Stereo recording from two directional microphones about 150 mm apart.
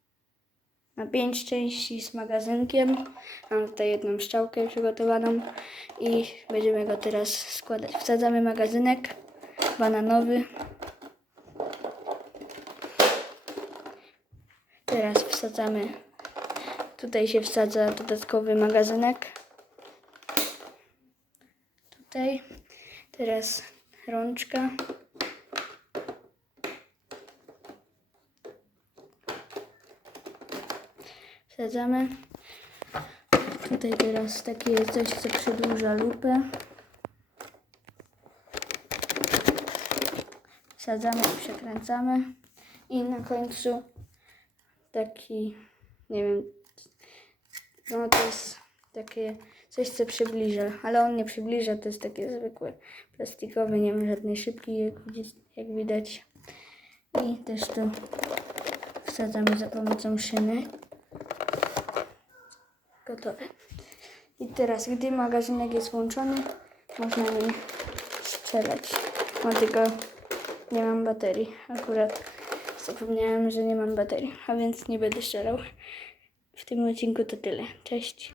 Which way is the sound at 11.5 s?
40° right (ahead or behind).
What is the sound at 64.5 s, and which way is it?
A woman's voice, centre (ahead or behind).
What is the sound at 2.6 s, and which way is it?
Speech, 25° right (ahead or behind).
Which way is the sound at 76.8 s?
15° left (ahead or behind).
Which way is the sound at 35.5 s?
5° right (ahead or behind).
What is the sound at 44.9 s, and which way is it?
Speech, 10° left (ahead or behind).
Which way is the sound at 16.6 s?
Centre (ahead or behind).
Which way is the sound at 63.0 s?
10° left (ahead or behind).